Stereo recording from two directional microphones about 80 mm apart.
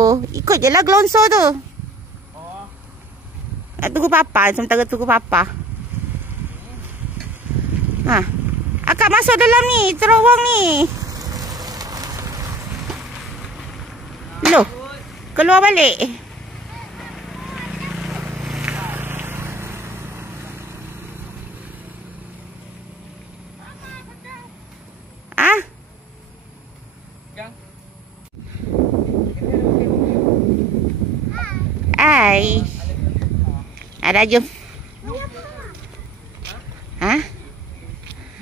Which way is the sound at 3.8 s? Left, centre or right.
Right.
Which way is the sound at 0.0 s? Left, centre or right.
Right.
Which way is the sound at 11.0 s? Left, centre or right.
Right.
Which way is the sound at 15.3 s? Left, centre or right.
Centre.